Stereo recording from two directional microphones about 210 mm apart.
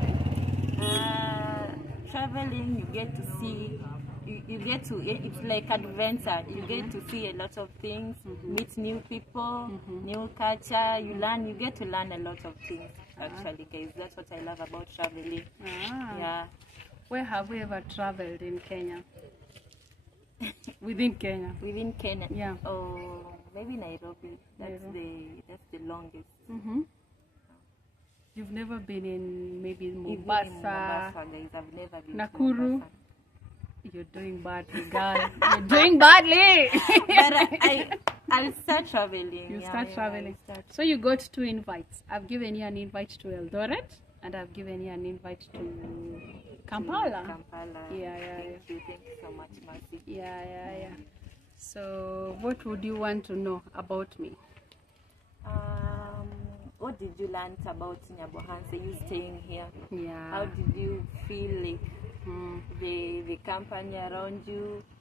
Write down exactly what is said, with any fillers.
Uh, traveling, you get to see, you, you get to, it's like adventure. You get to see a lot of things, mm-hmm. meet new people, mm-hmm. new culture. You learn, you get to learn a lot of things. Actually, guys, that's what I love about traveling. Ah. Yeah. Where have we ever traveled in Kenya? Within Kenya. Within Kenya. Yeah. Oh, maybe Nairobi. That's Nairobi. the that's the longest. Mm-hmm. You've never been in maybe Mombasa, in Mombasa guys. I've never been Nakuru. You're doing badly, girl. You're doing badly. But I, I, I'll start traveling. You yeah, start yeah, traveling. Start. So you got two invites. I've given you an invite to Eldoret, and I've given you an invite to Kampala. Kampala. Yeah, yeah. Thank yeah. you. Thank you so much, Mercy. Yeah, yeah, yeah. So, what would you want to know about me? Um, what did you learn about Nyabohanse? You staying here? Yeah. How did you feel like? Mm. The the company around you,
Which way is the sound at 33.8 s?
10° right (ahead or behind).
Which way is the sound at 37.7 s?
5° right (ahead or behind).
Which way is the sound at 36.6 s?
10° left (ahead or behind).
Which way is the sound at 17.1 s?
5° right (ahead or behind).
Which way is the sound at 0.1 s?
25° right (ahead or behind).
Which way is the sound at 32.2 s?
Centre (ahead or behind).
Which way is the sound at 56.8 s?
15° left (ahead or behind).